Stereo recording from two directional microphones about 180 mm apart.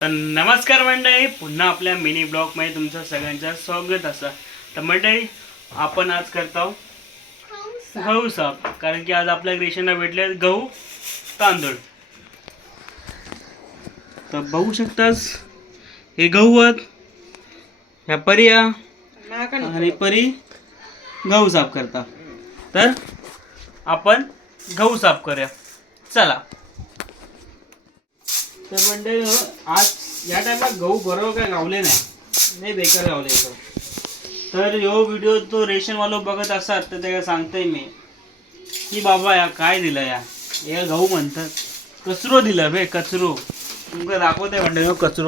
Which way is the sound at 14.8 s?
5° left (ahead or behind).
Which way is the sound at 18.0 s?
10° left (ahead or behind).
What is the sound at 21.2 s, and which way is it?
Speech, 20° left (ahead or behind).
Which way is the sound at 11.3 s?
10° left (ahead or behind).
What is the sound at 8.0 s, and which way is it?
Speech, centre (ahead or behind).